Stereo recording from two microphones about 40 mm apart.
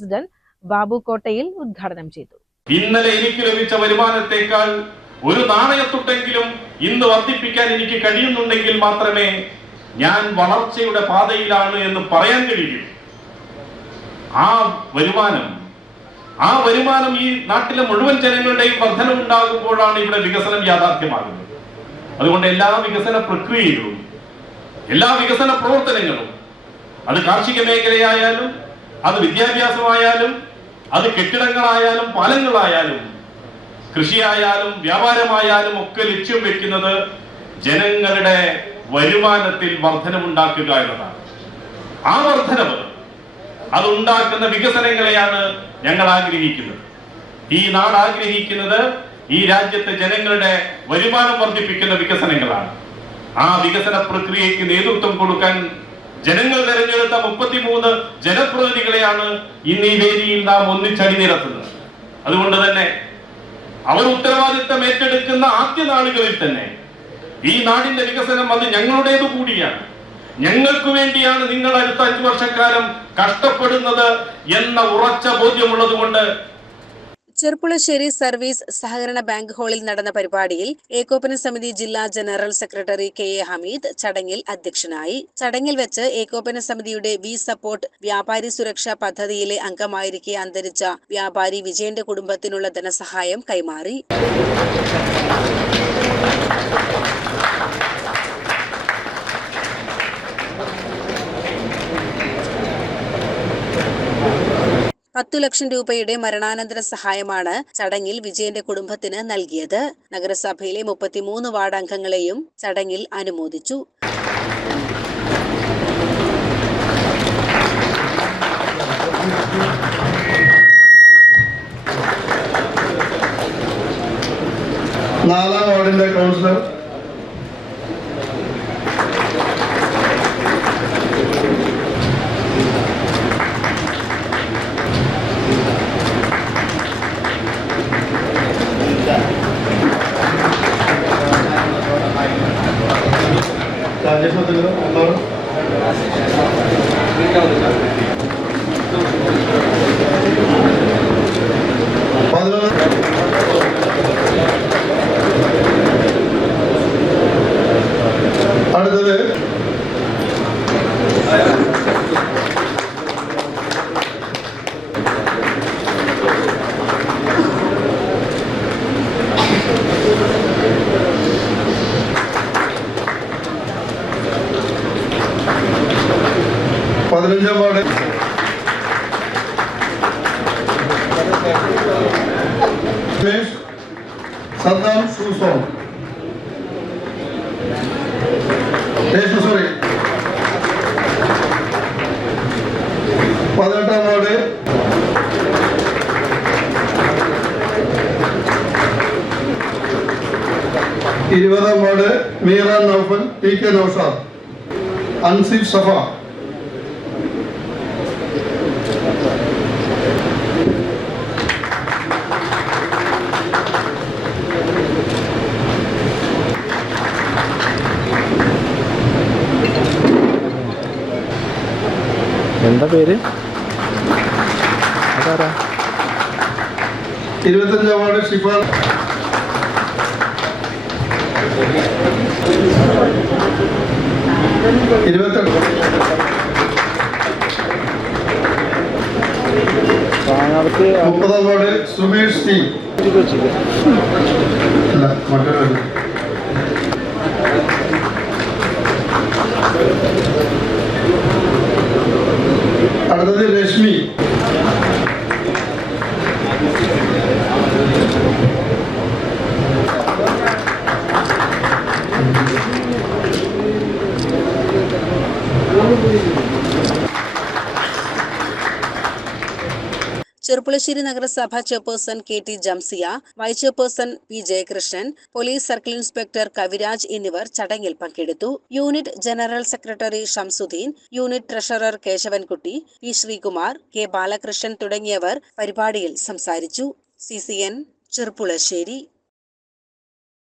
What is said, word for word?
President Babu കോട്ടയിൽ ഉദ്ഘാടനം ചെയ്തു. ഇന്നലെ എനിക്ക് ലഭിച്ച വരുമാനത്തെക്കാൾ ഒരു നാണയത്തൊട്ടെങ്കിലും ഇന്ന് വർദ്ധിപ്പിക്കാൻ എനിക്ക് കഴിയുന്നുണ്ടെങ്കിൽ മാത്രമേ ഞാൻ വളർച്ചയുടെ പാതയിലാണ് എന്ന് പറയാൻ കഴിയൂ. ആ വരുമാനം ആ വരുമാനം ഈ നാട്ടിലെ മുഴുവൻ ജനങ്ങളുടെയും വർധനമുണ്ടാകുമ്പോഴാണ് ഇവിടെ വികസനം യാഥാർത്ഥ്യമാകുന്നത്. അതുകൊണ്ട് എല്ലാ വികസന പ്രക്രിയകളും എല്ലാ വികസന പ്രവർത്തനങ്ങളും അത് കാർഷിക മേഖലയായാലും അത് വിദ്യാഭ്യാസമായാലും അത് കെട്ടിടങ്ങളായാലും പാലങ്ങളായാലും കൃഷിയായാലും വ്യാപാരമായാലും ഒക്കെ ലക്ഷ്യം വെക്കുന്നത് ജനങ്ങളുടെ വരുമാനത്തിൽ വർധനമുണ്ടാക്കുക എന്നതാണ്. ആ വർധനവ് അതുണ്ടാക്കുന്ന വികസനങ്ങളെയാണ് ഞങ്ങൾ ആഗ്രഹിക്കുന്നത്. ഈ നാട് ആഗ്രഹിക്കുന്നത് ഈ രാജ്യത്തെ ജനങ്ങളുടെ വരുമാനം വർദ്ധിപ്പിക്കുന്ന വികസനങ്ങളാണ്. ആ വികസന പ്രക്രിയയ്ക്ക് നേതൃത്വം കൊടുക്കാൻ ജനങ്ങൾ തെരഞ്ഞെടുത്ത മുപ്പത്തിമൂന്ന് ജനപ്രതിനിധികളെയാണ് ഇന്ന് ഈ വേദിയിൽ നാം ഒന്നിച്ചണിനിരത്തുന്നത്. അതുകൊണ്ട് തന്നെ അവർ ഉത്തരവാദിത്തം ഏറ്റെടുക്കുന്ന ആദ്യ നാളുകളിൽ തന്നെ ഈ നാടിന്റെ വികസനം അത് ഞങ്ങളുടേതു കൂടിയാണ്, ഞങ്ങൾക്ക് വേണ്ടിയാണ് നിങ്ങൾ അടുത്ത അഞ്ചു വർഷക്കാലം കഷ്ടപ്പെടുന്നത് എന്ന ഉറച്ച ബോധ്യമുള്ളത് കൊണ്ട് ചെർപ്പുളശ്ശേരി സർവീസ് സഹകരണ ബാങ്ക് ഹാളിൽ നടന്ന പരിപാടിയിൽ ഏകോപന സമിതി ജില്ലാ general secretary K A Hameed ചടങ്ങിൽ അധ്യക്ഷനായി. ചടങ്ങിൽ വെച്ച് ഏകോപന സമിതിയുടെ വി സപ്പോർട്ട് വ്യാപാരി സുരക്ഷാ പദ്ധതിയിലെ അംഗമായിരിക്കെ അന്തരിച്ച വ്യാപാരി വിജയന്റെ കുടുംബത്തിനുള്ള ധനസഹായം കൈമാറി. പത്തു ലക്ഷം രൂപയുടെ മരണാനന്തര സഹായമാണ് ചടങ്ങിൽ വിജയന്റെ കുടുംബത്തിന് നൽകിയത്. നഗരസഭയിലെ മുപ്പത്തിമൂന്ന് വാർഡ് അംഗങ്ങളെയും ചടങ്ങിൽ അനുമോദിച്ചു. നാലാം വാർഡിന്റെ കൗൺസിലർ അടുത്തത് പതിനഞ്ചാം വാർഡ് സദ്ദാം സൂസോ സോറി പതിനെട്ടാം വാർഡ് ഇരുപതാം ward Meera Naufal T K Naushad Ansif സഫ എന്താ പേര്? ഇരുപത്തഞ്ചാം വാർഡ് ഷിഫ ഇരുപത്തെട്ട് മുപ്പതാം വാർഡ് സുമേഷ് സി അല്ല മറ്റൊരു അടുത്തത് രശ്മി ചെർപ്പുളശ്ശേരി നഗരസഭ chairperson K T Jamsiya, vice chairperson P Jayakrishnan, police circle inspector Kaviraj എന്നിവർ ചടങ്ങിൽ പങ്കെടുത്തു. Unit general secretary Shamsuddin, unit treasurer Keshavankutty, P Sreekumar, K Balakrishnan തുടങ്ങിയവർ പരിപാടിയിൽ സംസാരിച്ചു. C C N Cherpulassery.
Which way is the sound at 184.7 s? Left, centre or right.
Right.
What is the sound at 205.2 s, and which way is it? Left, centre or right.
A man's voice, centre.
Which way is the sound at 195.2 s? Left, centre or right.
Centre.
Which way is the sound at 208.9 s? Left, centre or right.
Centre.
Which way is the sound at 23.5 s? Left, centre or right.
Right.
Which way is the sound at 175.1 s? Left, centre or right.
Centre.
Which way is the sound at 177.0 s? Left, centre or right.
Centre.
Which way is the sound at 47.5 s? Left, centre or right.
Right.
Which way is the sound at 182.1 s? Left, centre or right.
Centre.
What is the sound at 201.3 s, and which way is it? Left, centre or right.
A man's voice, centre.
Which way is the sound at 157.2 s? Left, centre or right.
Centre.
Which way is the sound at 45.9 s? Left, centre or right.
Right.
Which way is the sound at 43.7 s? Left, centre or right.
Right.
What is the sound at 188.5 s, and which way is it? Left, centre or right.
Run, centre.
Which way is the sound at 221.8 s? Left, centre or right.
Centre.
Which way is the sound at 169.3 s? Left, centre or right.
Centre.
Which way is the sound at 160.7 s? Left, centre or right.
Centre.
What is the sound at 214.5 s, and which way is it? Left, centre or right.
Train, centre.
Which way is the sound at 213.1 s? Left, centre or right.
Centre.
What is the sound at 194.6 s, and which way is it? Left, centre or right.
Music, centre.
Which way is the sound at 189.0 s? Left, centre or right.
Centre.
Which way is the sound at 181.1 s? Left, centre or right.
Centre.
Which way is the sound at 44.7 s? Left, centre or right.
Right.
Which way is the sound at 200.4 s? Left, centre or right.
Centre.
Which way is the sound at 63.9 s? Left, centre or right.
Right.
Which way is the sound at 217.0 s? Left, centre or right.
Centre.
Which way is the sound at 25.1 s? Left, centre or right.
Right.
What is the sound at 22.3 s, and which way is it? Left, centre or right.
A man's voice, right.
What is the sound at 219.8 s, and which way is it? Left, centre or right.
Train, centre.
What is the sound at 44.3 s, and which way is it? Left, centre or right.
A man's voice, right.